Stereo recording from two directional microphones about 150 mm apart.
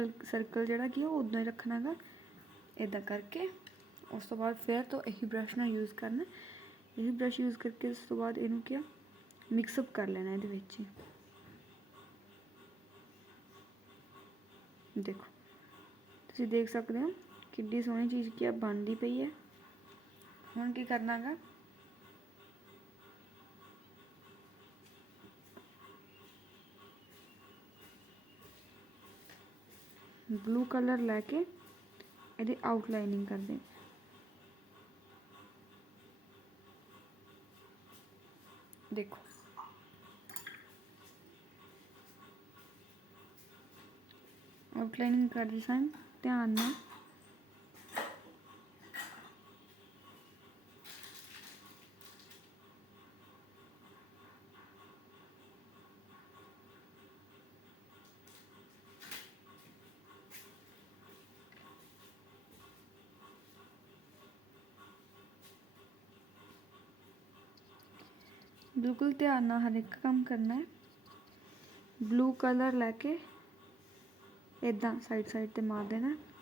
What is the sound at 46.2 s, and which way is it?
Speech, 10° right (ahead or behind).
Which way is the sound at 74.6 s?
15° right (ahead or behind).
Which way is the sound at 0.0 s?
20° right (ahead or behind).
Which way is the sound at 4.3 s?
25° right (ahead or behind).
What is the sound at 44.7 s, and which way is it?
Speech, 45° right (ahead or behind).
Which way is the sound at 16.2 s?
15° right (ahead or behind).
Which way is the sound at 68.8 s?
30° right (ahead or behind).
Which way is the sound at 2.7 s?
35° right (ahead or behind).